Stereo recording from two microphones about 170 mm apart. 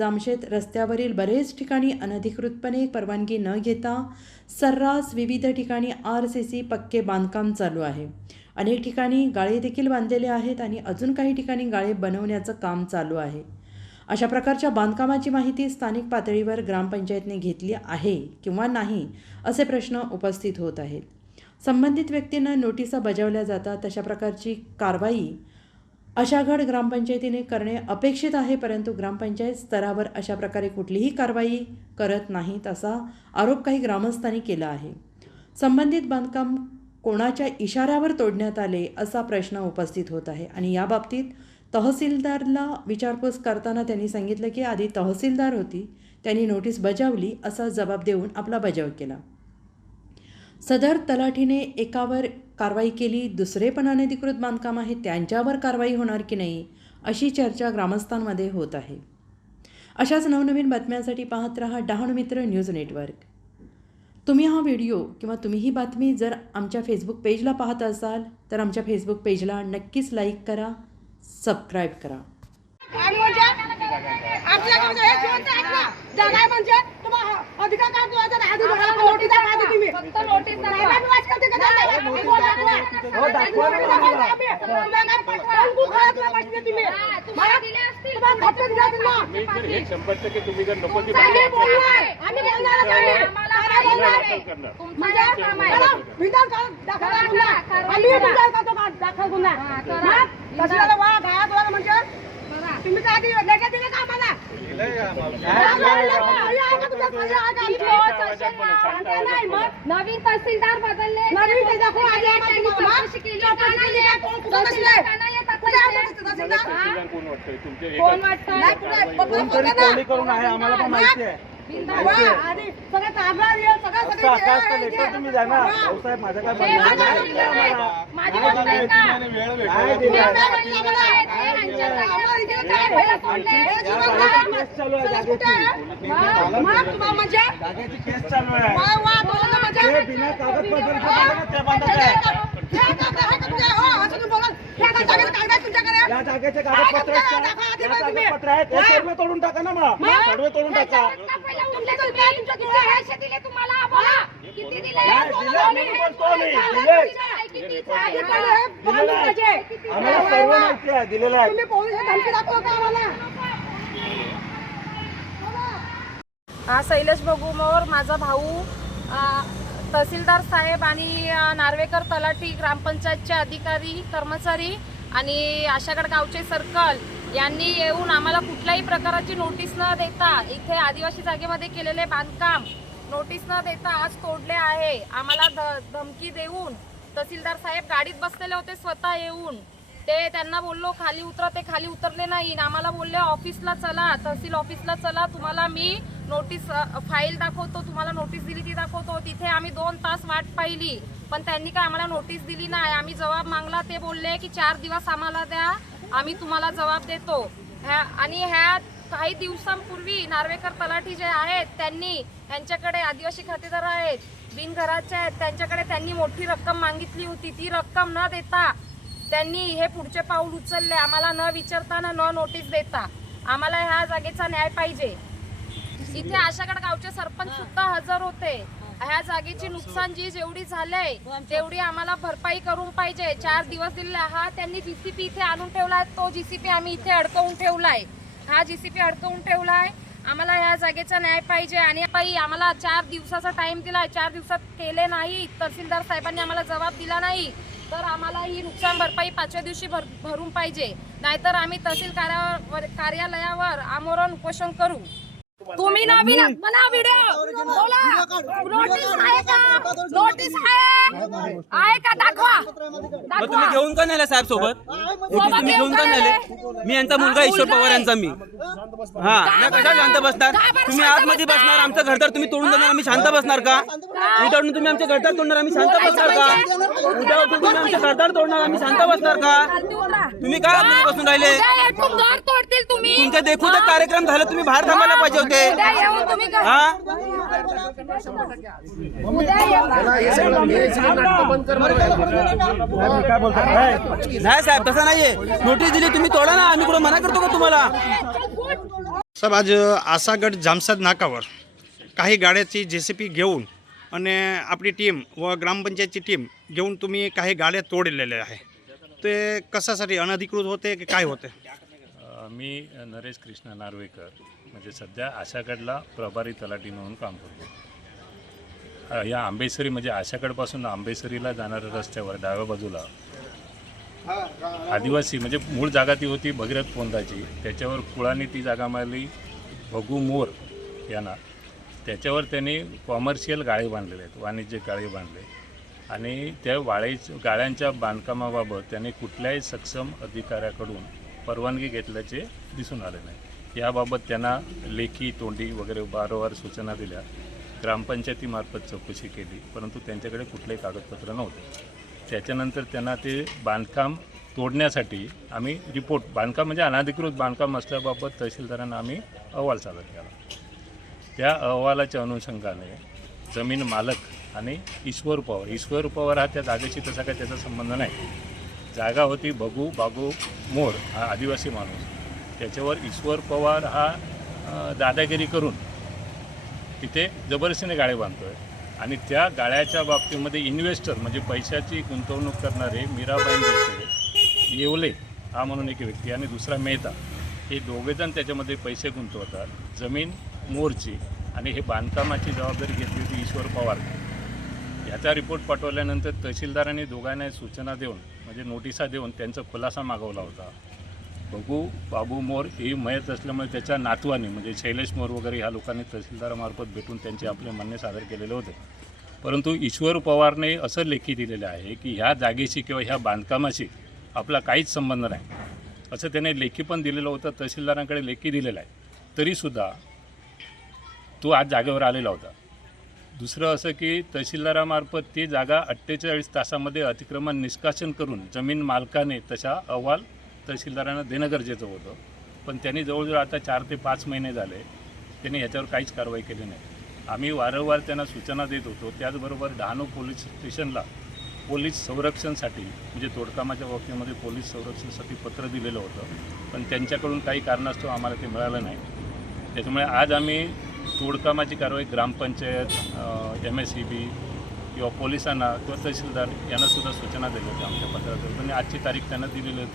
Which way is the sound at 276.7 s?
30° left (ahead or behind).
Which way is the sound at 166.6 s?
15° left (ahead or behind).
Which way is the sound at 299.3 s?
Centre (ahead or behind).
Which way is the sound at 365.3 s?
5° right (ahead or behind).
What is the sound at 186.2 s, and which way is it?
Speech, 10° left (ahead or behind).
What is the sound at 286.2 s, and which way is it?
Speech, 30° right (ahead or behind).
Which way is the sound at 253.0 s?
Centre (ahead or behind).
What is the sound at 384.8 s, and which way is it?
Speech, 5° right (ahead or behind).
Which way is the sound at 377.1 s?
Centre (ahead or behind).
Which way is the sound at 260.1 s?
25° right (ahead or behind).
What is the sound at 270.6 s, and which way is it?
Speech, 55° right (ahead or behind).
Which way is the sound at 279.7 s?
25° right (ahead or behind).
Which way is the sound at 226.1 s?
Centre (ahead or behind).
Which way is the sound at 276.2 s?
10° left (ahead or behind).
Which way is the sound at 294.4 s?
10° right (ahead or behind).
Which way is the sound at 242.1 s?
5° right (ahead or behind).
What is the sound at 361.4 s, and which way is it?
A man's voice, centre (ahead or behind).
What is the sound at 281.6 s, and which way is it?
Speech, 25° right (ahead or behind).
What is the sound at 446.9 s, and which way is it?
Speech, centre (ahead or behind).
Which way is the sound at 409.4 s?
5° right (ahead or behind).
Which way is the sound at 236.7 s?
25° right (ahead or behind).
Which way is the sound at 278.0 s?
10° left (ahead or behind).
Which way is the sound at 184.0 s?
15° left (ahead or behind).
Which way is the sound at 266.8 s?
5° left (ahead or behind).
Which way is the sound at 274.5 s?
5° left (ahead or behind).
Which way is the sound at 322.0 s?
5° right (ahead or behind).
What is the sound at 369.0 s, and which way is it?
Speech, 5° right (ahead or behind).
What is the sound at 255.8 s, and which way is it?
Speech, 30° right (ahead or behind).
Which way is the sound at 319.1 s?
Centre (ahead or behind).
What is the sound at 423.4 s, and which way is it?
Speech, 5° right (ahead or behind).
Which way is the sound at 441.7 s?
5° right (ahead or behind).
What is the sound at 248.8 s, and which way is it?
A woman's voice, centre (ahead or behind).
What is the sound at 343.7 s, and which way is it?
Speech, centre (ahead or behind).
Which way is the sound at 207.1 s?
5° right (ahead or behind).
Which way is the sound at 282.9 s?
40° right (ahead or behind).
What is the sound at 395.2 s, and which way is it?
Speech, 5° right (ahead or behind).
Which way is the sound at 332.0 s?
Centre (ahead or behind).